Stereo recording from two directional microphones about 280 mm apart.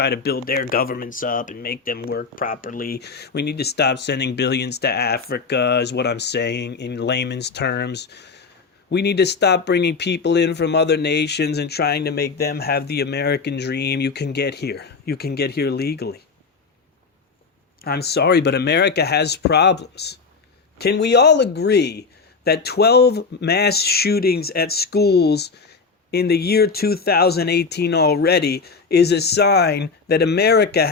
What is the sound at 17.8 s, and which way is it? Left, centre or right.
Speech, left.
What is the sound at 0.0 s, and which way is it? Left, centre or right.
Speech, left.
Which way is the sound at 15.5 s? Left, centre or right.
Left.